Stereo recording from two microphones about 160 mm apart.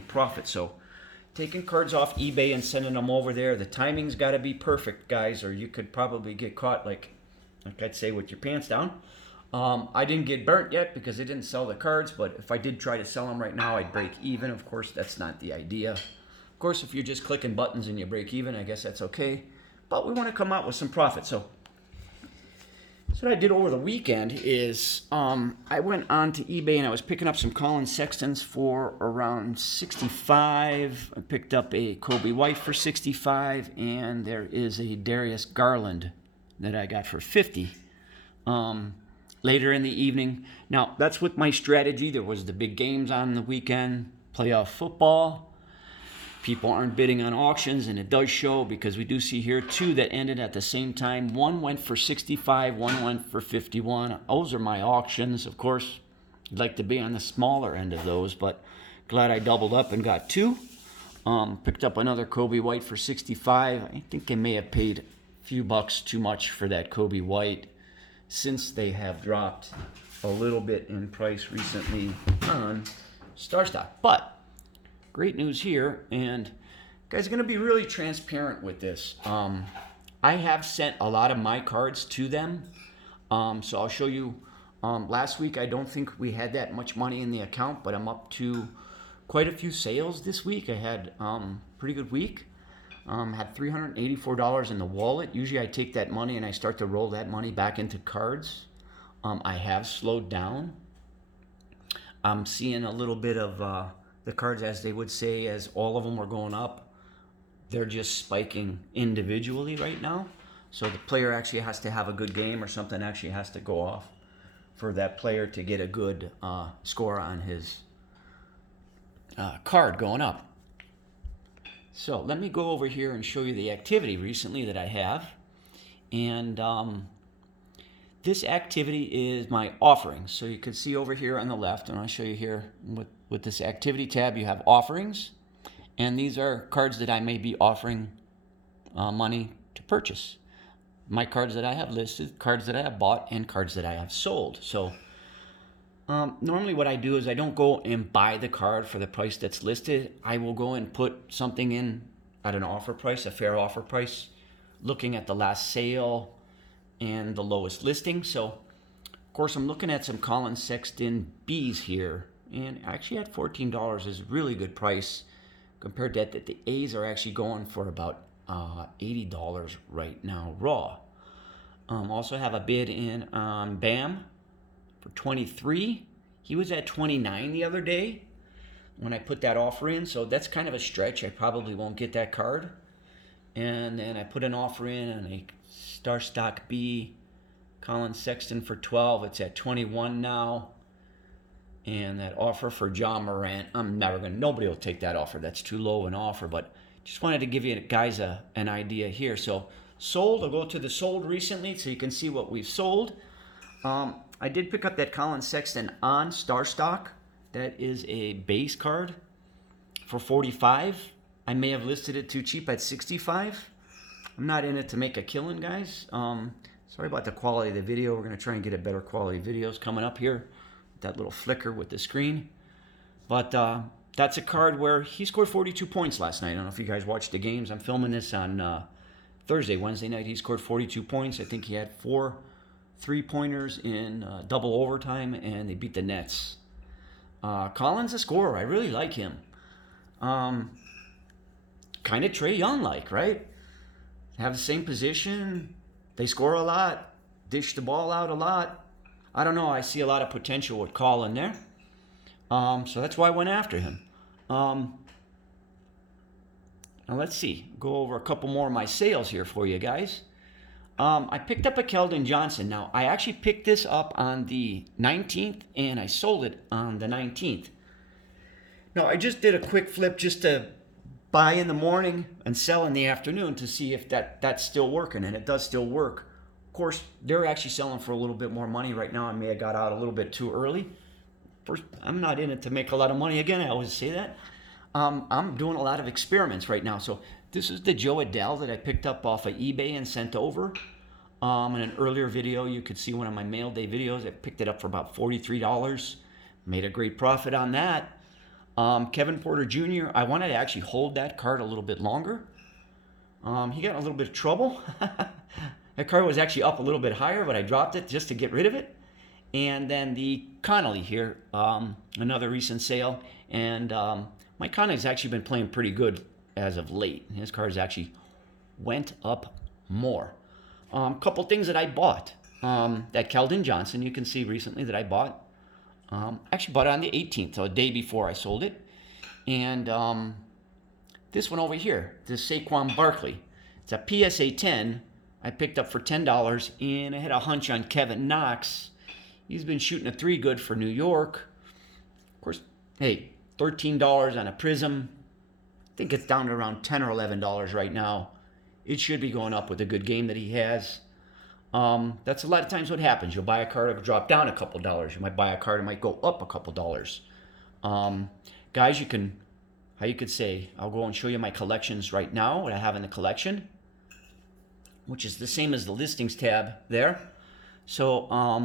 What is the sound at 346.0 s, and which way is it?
Speech, 35° right (ahead or behind).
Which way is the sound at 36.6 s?
45° right (ahead or behind).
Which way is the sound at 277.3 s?
35° right (ahead or behind).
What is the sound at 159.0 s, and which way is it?
Speech, 35° right (ahead or behind).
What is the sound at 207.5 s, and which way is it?
Speech, 30° right (ahead or behind).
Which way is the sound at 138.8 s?
40° right (ahead or behind).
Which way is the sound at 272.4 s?
70° right (ahead or behind).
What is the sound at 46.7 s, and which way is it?
Speech, 50° right (ahead or behind).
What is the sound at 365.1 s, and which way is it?
Speech, 50° right (ahead or behind).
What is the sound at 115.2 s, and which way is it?
Speech, 20° right (ahead or behind).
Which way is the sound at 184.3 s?
50° right (ahead or behind).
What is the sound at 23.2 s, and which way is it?
Speech, 25° right (ahead or behind).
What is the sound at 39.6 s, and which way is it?
Speech, 50° right (ahead or behind).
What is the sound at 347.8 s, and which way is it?
Speech, 45° right (ahead or behind).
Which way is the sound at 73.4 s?
35° right (ahead or behind).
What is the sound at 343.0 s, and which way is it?
Speech, 30° right (ahead or behind).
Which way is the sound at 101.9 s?
35° right (ahead or behind).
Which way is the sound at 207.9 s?
45° right (ahead or behind).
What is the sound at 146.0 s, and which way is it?
Speech, 50° right (ahead or behind).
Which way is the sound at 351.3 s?
40° right (ahead or behind).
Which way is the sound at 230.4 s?
40° right (ahead or behind).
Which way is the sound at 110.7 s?
25° right (ahead or behind).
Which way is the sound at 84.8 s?
25° right (ahead or behind).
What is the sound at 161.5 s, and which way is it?
Speech, 35° right (ahead or behind).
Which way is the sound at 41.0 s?
15° right (ahead or behind).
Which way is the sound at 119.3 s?
45° right (ahead or behind).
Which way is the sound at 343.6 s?
40° right (ahead or behind).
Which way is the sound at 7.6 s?
50° right (ahead or behind).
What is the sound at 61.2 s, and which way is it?
Speech, 40° right (ahead or behind).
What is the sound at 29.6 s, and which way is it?
Speech, 30° right (ahead or behind).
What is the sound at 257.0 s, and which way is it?
Speech, 45° right (ahead or behind).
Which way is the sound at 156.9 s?
30° right (ahead or behind).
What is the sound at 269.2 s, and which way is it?
Speech, 60° right (ahead or behind).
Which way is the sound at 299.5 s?
45° right (ahead or behind).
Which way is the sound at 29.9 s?
45° right (ahead or behind).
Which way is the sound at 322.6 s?
45° right (ahead or behind).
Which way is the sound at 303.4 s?
40° right (ahead or behind).